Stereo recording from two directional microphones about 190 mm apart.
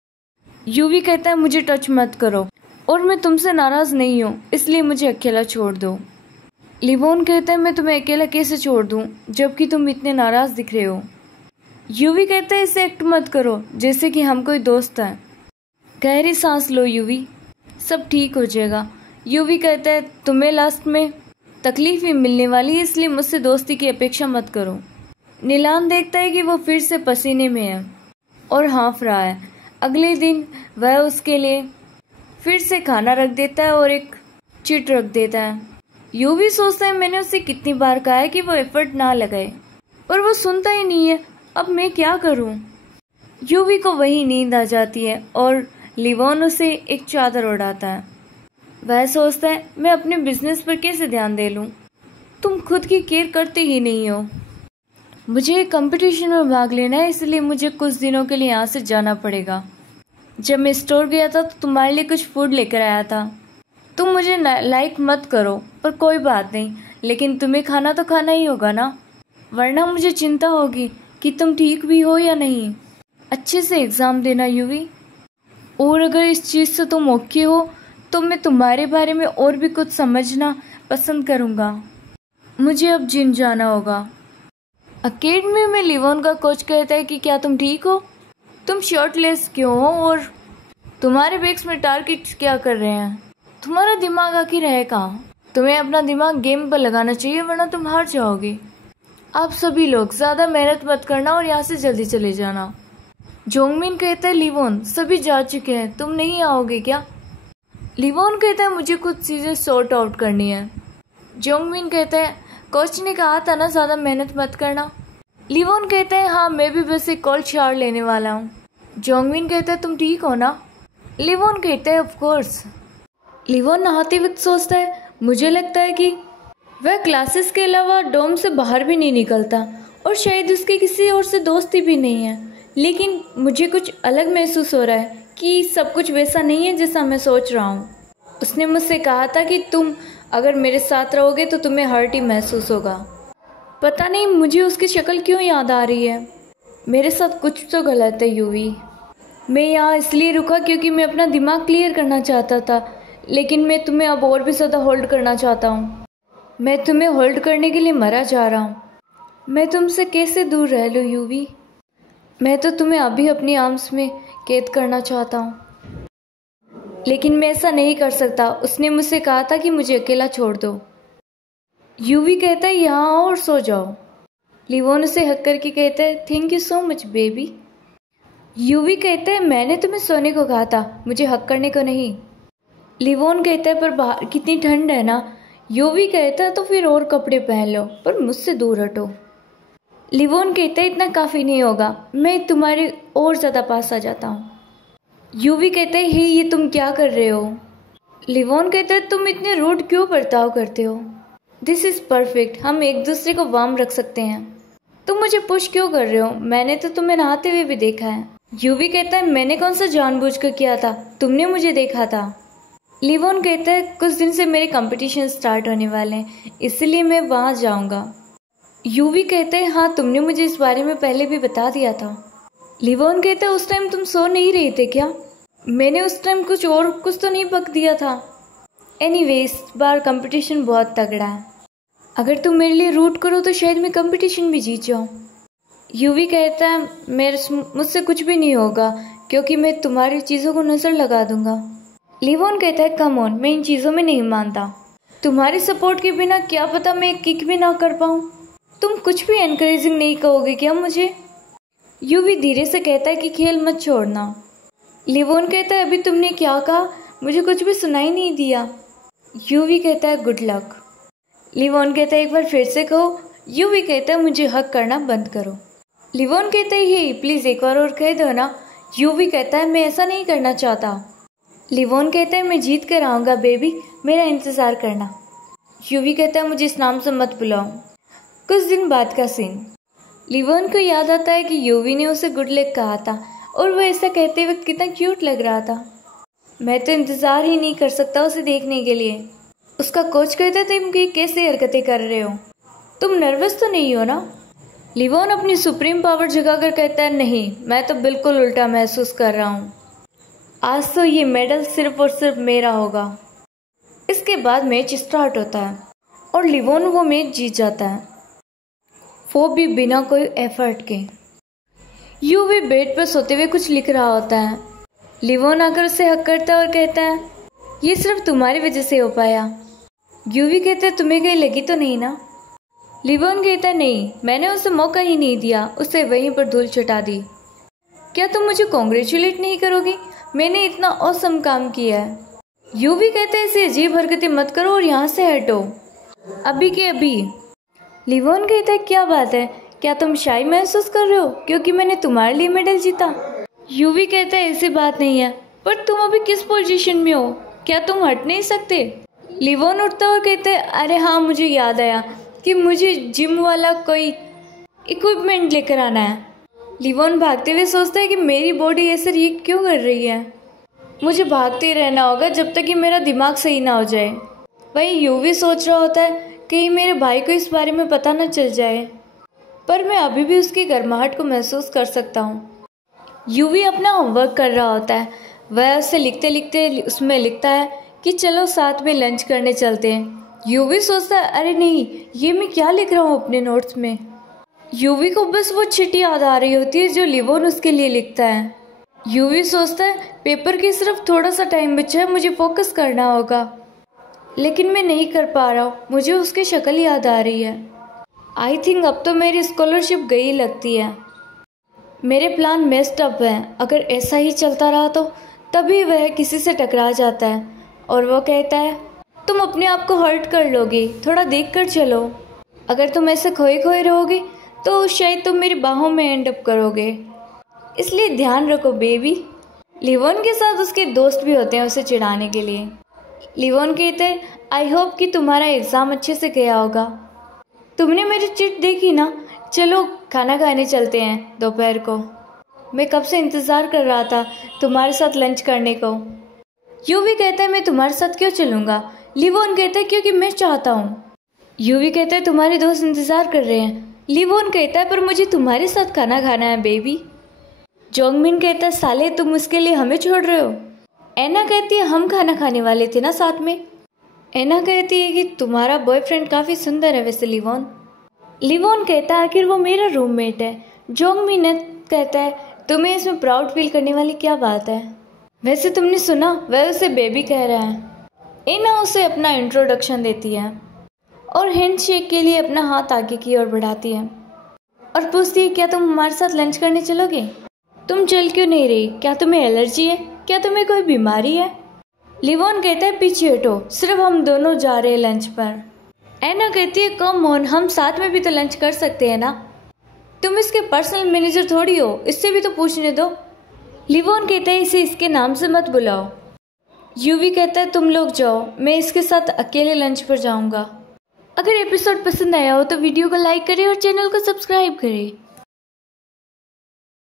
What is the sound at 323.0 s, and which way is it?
A woman's voice, 25° left (ahead or behind).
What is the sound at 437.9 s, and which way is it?
A woman's voice, 15° left (ahead or behind).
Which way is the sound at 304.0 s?
15° left (ahead or behind).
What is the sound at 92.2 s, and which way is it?
A woman's voice, 15° left (ahead or behind).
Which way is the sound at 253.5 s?
20° left (ahead or behind).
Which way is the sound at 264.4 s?
15° left (ahead or behind).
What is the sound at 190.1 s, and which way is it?
A woman's voice, 30° left (ahead or behind).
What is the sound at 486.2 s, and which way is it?
A woman's voice, 25° left (ahead or behind).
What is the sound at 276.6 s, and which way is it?
A woman's voice, 15° left (ahead or behind).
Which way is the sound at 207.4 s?
20° left (ahead or behind).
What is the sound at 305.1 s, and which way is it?
A woman's voice, 10° left (ahead or behind).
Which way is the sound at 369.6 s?
20° left (ahead or behind).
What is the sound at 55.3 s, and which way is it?
A woman's voice, 25° left (ahead or behind).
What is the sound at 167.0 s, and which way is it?
A woman's voice, 25° left (ahead or behind).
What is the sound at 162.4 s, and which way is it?
A woman's voice, 25° left (ahead or behind).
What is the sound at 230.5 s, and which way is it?
A woman's voice, 15° left (ahead or behind).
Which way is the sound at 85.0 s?
25° left (ahead or behind).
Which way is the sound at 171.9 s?
25° left (ahead or behind).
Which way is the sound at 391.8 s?
15° left (ahead or behind).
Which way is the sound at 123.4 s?
35° left (ahead or behind).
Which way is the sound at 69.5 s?
20° left (ahead or behind).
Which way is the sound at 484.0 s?
15° left (ahead or behind).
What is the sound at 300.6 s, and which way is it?
A woman's voice, 15° left (ahead or behind).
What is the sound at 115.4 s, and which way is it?
A woman's voice, 25° left (ahead or behind).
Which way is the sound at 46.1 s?
10° left (ahead or behind).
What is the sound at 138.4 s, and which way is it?
A woman's voice, 25° left (ahead or behind).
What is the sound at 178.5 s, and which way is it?
A woman's voice, 25° left (ahead or behind).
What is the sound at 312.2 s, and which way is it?
A woman's voice, 25° left (ahead or behind).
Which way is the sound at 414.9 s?
20° left (ahead or behind).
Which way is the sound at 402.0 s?
20° left (ahead or behind).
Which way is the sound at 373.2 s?
20° left (ahead or behind).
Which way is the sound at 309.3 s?
20° left (ahead or behind).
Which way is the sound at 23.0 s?
15° left (ahead or behind).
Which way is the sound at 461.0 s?
15° left (ahead or behind).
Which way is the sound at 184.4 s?
25° left (ahead or behind).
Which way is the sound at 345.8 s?
25° left (ahead or behind).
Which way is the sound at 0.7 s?
25° left (ahead or behind).